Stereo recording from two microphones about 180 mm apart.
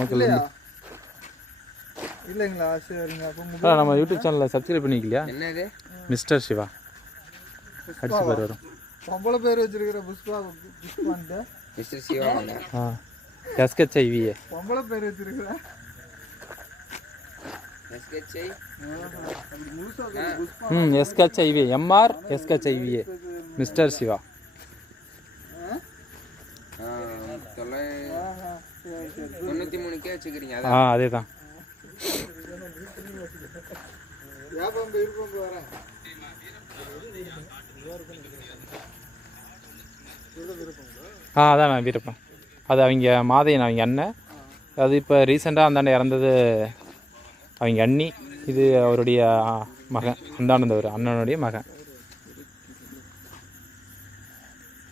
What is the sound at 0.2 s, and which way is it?
Speech, 65° left (ahead or behind).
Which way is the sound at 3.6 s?
15° left (ahead or behind).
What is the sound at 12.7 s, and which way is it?
Speech, 15° left (ahead or behind).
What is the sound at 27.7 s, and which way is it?
Cricket, 75° left (ahead or behind).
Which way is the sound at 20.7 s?
20° left (ahead or behind).